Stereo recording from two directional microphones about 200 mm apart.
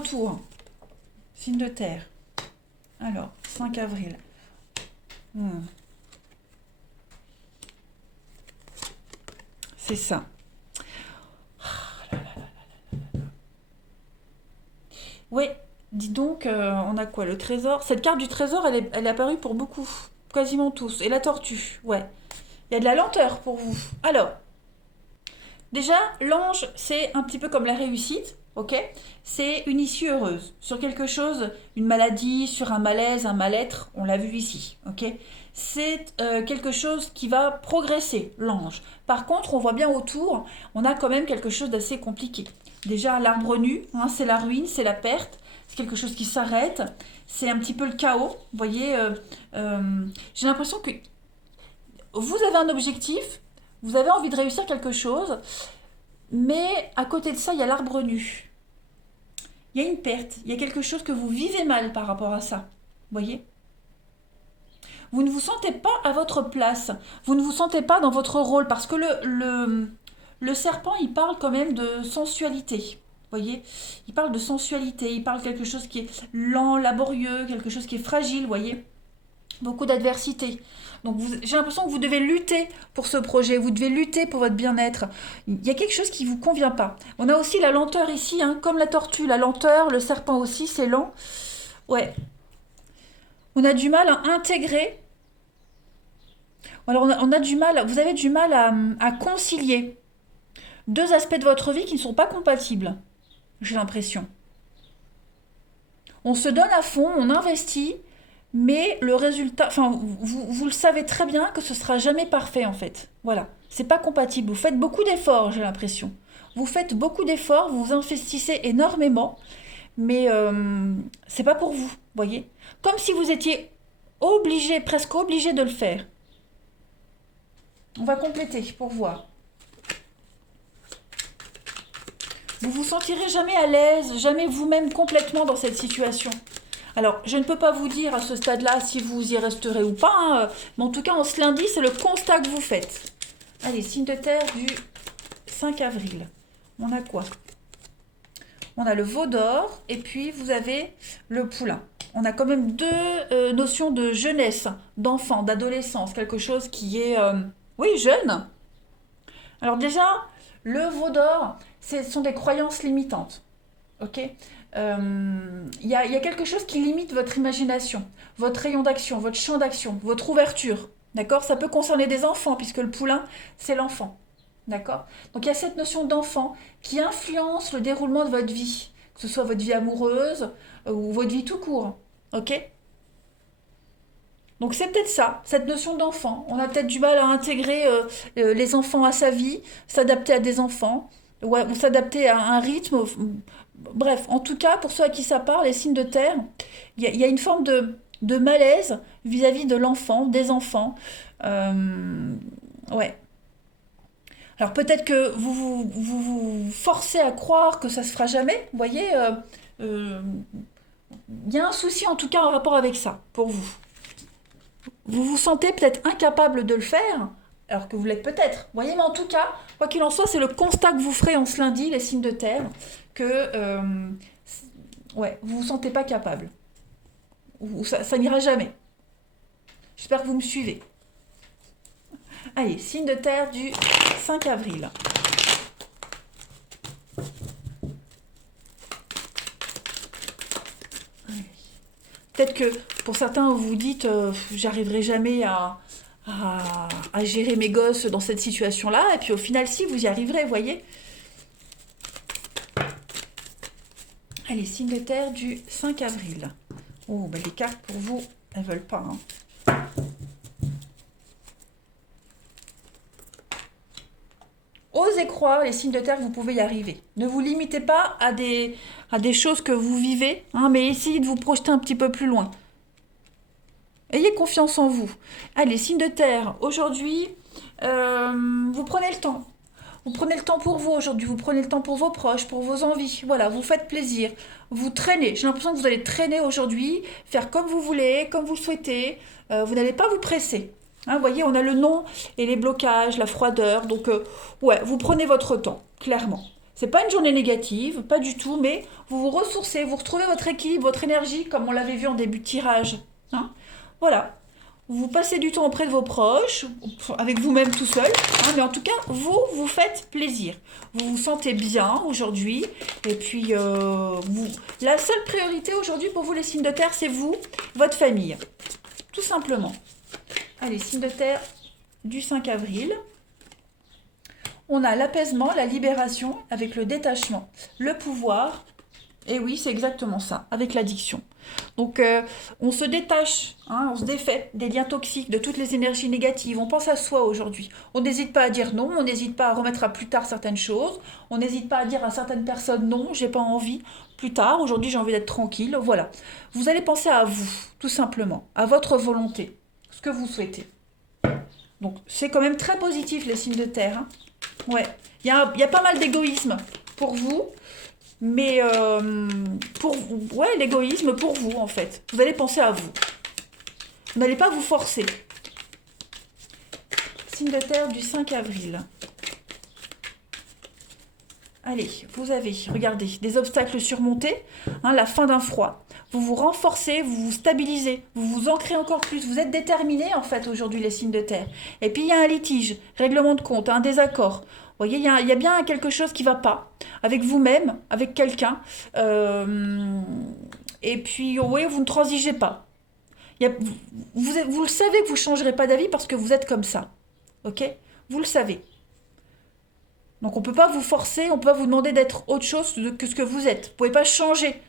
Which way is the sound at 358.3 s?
35° right (ahead or behind).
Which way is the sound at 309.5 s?
40° right (ahead or behind).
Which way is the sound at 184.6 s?
40° right (ahead or behind).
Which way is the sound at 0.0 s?
40° right (ahead or behind).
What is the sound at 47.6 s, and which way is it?
A woman's voice, 30° right (ahead or behind).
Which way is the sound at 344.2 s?
30° right (ahead or behind).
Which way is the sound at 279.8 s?
55° right (ahead or behind).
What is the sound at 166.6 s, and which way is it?
Speech, 50° right (ahead or behind).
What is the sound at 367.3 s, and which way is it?
A woman's voice, 40° right (ahead or behind).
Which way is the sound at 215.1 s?
40° right (ahead or behind).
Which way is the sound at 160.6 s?
50° right (ahead or behind).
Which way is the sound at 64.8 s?
35° right (ahead or behind).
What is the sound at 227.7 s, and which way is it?
Speech, 45° right (ahead or behind).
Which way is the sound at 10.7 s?
35° right (ahead or behind).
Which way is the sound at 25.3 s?
30° right (ahead or behind).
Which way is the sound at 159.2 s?
30° right (ahead or behind).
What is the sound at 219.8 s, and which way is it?
Speech, 40° right (ahead or behind).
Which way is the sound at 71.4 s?
25° right (ahead or behind).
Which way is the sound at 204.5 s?
45° right (ahead or behind).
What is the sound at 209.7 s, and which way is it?
A woman's voice, 30° right (ahead or behind).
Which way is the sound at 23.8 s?
30° right (ahead or behind).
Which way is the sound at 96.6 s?
40° right (ahead or behind).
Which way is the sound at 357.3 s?
45° right (ahead or behind).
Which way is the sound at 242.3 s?
40° right (ahead or behind).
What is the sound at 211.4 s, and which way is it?
A woman's voice, 55° right (ahead or behind).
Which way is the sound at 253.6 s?
35° right (ahead or behind).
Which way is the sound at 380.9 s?
45° right (ahead or behind).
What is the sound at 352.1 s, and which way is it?
Speech, 40° right (ahead or behind).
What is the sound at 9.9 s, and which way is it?
Speech, 35° right (ahead or behind).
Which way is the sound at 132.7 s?
40° right (ahead or behind).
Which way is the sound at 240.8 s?
35° right (ahead or behind).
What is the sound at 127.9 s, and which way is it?
A woman's voice, 50° right (ahead or behind).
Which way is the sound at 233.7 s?
30° right (ahead or behind).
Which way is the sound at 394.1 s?
45° right (ahead or behind).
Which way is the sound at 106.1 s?
45° right (ahead or behind).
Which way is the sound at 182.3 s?
40° right (ahead or behind).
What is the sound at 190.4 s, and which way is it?
A woman's voice, 45° right (ahead or behind).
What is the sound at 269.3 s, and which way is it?
Speech, 40° right (ahead or behind).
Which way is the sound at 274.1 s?
45° right (ahead or behind).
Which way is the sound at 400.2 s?
45° right (ahead or behind).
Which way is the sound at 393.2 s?
40° right (ahead or behind).